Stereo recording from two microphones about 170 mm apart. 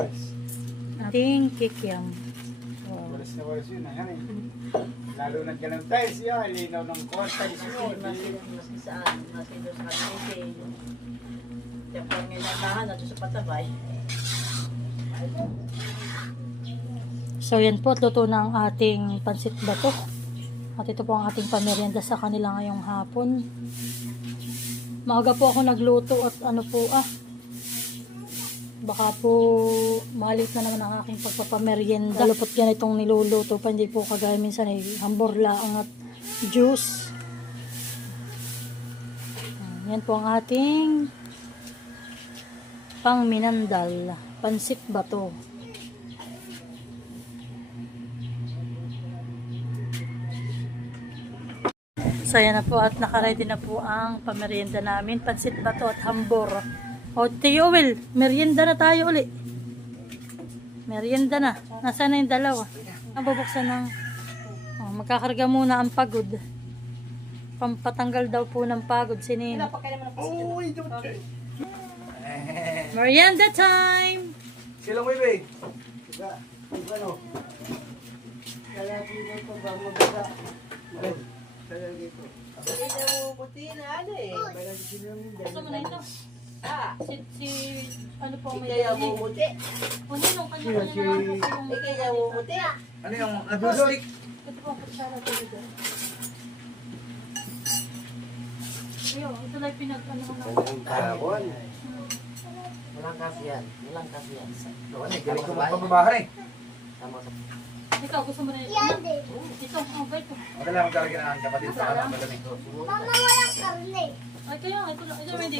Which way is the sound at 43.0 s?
20° left (ahead or behind).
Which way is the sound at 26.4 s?
45° left (ahead or behind).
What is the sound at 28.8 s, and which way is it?
Speech, 45° left (ahead or behind).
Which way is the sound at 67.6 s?
Centre (ahead or behind).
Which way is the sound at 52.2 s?
15° right (ahead or behind).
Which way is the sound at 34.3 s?
45° left (ahead or behind).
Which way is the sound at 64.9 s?
Centre (ahead or behind).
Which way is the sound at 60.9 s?
5° right (ahead or behind).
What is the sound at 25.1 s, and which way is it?
Snake, 40° left (ahead or behind).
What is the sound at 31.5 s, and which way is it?
Snake, 50° left (ahead or behind).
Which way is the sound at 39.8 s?
30° left (ahead or behind).